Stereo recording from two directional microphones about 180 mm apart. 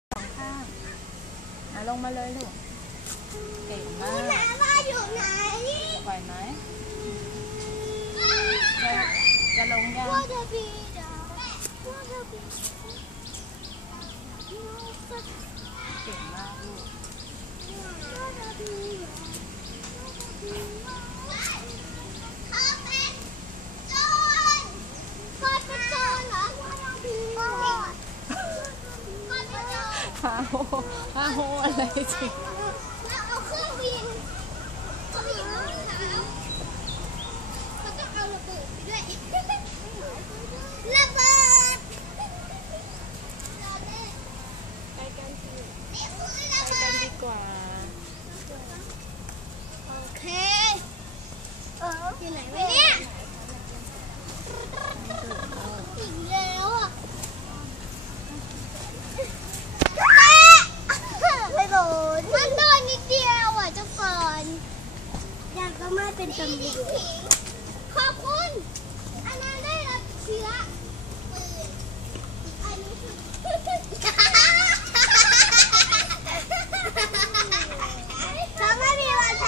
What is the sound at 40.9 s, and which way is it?
Child singing, 40° right (ahead or behind).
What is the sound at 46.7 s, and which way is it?
Children playing, 45° right (ahead or behind).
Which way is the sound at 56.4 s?
30° right (ahead or behind).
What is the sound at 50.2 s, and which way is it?
Children playing, 40° right (ahead or behind).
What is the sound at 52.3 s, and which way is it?
Children playing, 45° right (ahead or behind).